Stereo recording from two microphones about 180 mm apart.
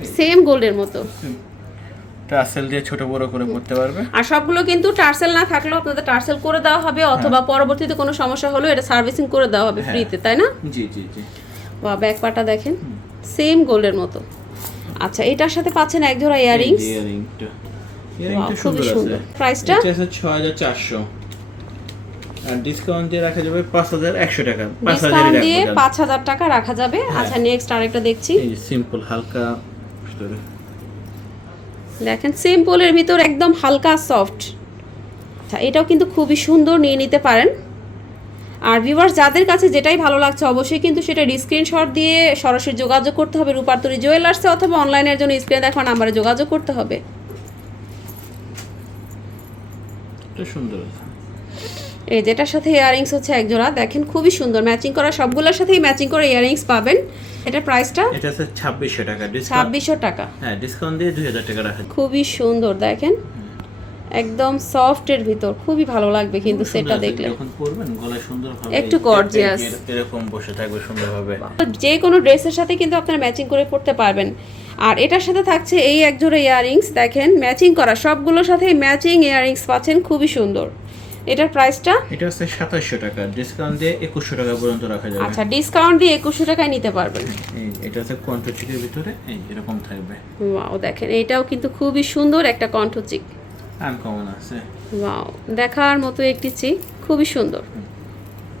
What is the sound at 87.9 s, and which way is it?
Speech, 15° left (ahead or behind).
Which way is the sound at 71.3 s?
Centre (ahead or behind).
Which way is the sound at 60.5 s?
10° left (ahead or behind).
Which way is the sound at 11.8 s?
5° right (ahead or behind).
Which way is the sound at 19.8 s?
30° left (ahead or behind).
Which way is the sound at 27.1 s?
20° left (ahead or behind).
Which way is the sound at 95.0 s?
Centre (ahead or behind).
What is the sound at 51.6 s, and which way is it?
A woman's voice, centre (ahead or behind).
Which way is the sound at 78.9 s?
Centre (ahead or behind).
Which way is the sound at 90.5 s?
Centre (ahead or behind).